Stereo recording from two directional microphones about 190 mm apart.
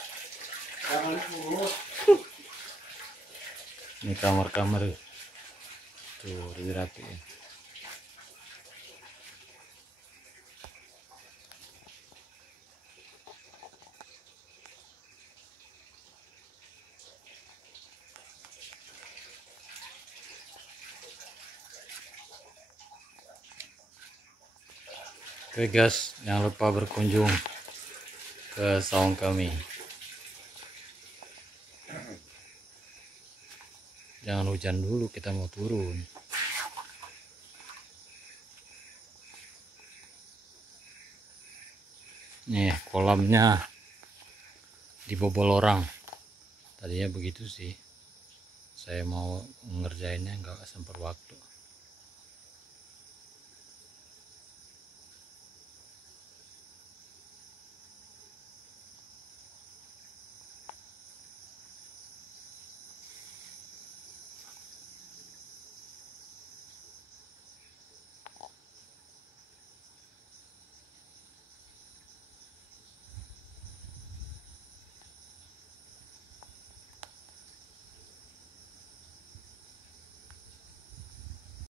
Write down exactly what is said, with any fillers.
Jangan urut. Ini kamar-kamar tuh dirapi. Oke guys, jangan lupa berkunjung ke saung kami. Jangan hujan dulu, kita mau turun. Nih kolamnya dibobol orang. Tadinya begitu sih, saya mau ngerjainnya nggak sempat waktu.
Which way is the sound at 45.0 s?
5° right (ahead or behind).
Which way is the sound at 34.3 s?
Centre (ahead or behind).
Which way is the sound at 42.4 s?
5° right (ahead or behind).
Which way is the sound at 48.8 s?
Centre (ahead or behind).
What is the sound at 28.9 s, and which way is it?
Speech, centre (ahead or behind).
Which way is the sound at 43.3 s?
15° right (ahead or behind).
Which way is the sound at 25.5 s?
5° left (ahead or behind).